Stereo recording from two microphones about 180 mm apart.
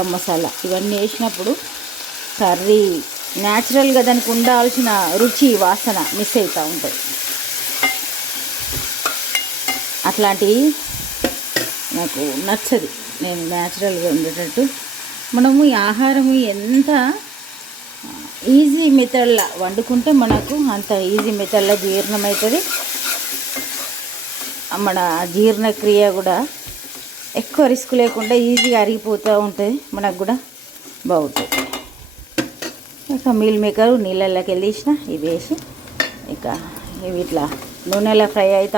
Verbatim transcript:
మసాలా ఇవన్నీ వేసినప్పుడు కర్రీ న్యాచురల్గా దానికి ఉండాల్సిన రుచి వాసన మిస్ అవుతూ ఉంటుంది. అట్లాంటివి నాకు నచ్చదు. నేను న్యాచురల్గా ఉండేటట్టు మనము ఈ ఆహారము ఎంత ఈజీ మెథడ్లా వండుకుంటే మనకు అంత ఈజీ మెథడ్లో జీర్ణం అవుతుంది. మన జీర్ణక్రియ కూడా ఎక్కువ రిస్క్ లేకుండా ఈజీగా అరిగిపోతూ ఉంటుంది, మనకు కూడా బాగుంటుంది. ఇక మీల్ మేకర్ నీళ్ళలోకి వెళ్ళేసిన ఇవి వేసి ఇక ఇవి ఇట్లా నూనెలో ఫ్రై అవుతూ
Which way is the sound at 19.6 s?
30° right (ahead or behind).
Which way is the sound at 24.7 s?
15° right (ahead or behind).